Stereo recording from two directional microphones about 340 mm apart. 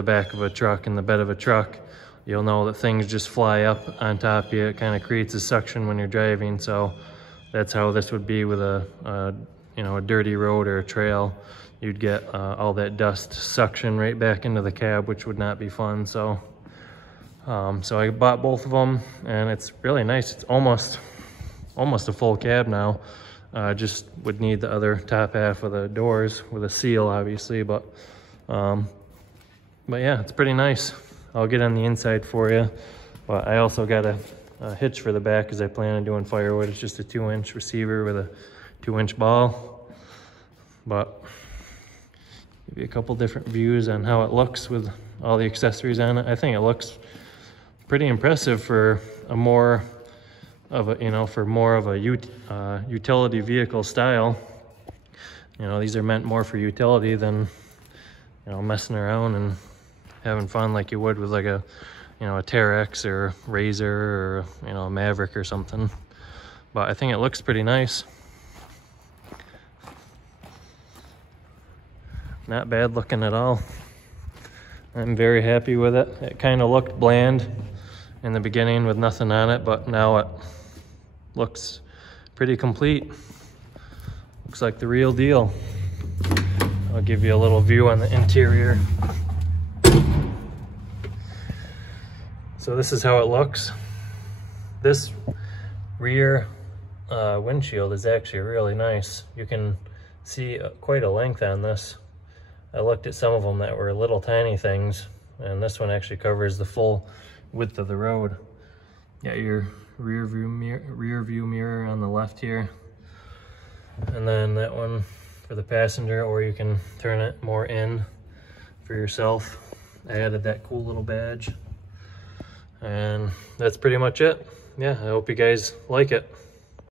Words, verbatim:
the back of a truck and the bed of a truck, you'll know that things just fly up on top of you. It kind of creates a suction when you're driving. So that's how this would be with a, a you know, a dirty road or a trail. You'd get uh, all that dust suction right back into the cab, which would not be fun. So, um, so I bought both of them, and it's really nice. It's almost, almost a full cab now. Uh, just would need the other top half of the doors with a seal, obviously, but. Um, But yeah, it's pretty nice. I'll get on the inside for you. But I also got a, a hitch for the back because I plan on doing firewood. It's just a two inch receiver with a two inch ball. But give you a couple different views on how it looks with all the accessories on it. I think it looks pretty impressive for a more of a, you know, for more of a ut uh, utility vehicle style. You know, these are meant more for utility than, you know, messing around and having fun like you would with like a, you know, a Terex or Razor or, you know, a Maverick or something. But I think it looks pretty nice. Not bad looking at all. I'm very happy with it. It kind of looked bland in the beginning with nothing on it, but now it looks pretty complete. Looks like the real deal. I'll give you a little view on the interior. So this is how it looks. This rear uh, windshield is actually really nice. You can see quite a length on this. I looked at some of them that were little tiny things, and this one actually covers the full width of the road. Got your rear view mirror, rear view mirror on the left here, and then that one for the passenger, or you can turn it more in for yourself. I added that cool little badge, and that's pretty much it. Yeah, I hope you guys like it.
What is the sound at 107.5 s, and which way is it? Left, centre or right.
Speech, centre.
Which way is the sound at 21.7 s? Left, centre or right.
Centre.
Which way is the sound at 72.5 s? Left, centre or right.
Centre.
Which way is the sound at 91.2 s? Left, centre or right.
Centre.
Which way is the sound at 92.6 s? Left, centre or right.
Centre.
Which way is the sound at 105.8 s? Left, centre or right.
Centre.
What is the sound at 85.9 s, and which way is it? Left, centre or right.
Power windows, centre.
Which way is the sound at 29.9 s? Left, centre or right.
Centre.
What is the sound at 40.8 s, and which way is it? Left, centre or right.
Speech, centre.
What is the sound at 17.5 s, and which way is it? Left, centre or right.
Speech, centre.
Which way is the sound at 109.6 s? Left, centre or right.
Centre.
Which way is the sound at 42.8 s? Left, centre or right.
Centre.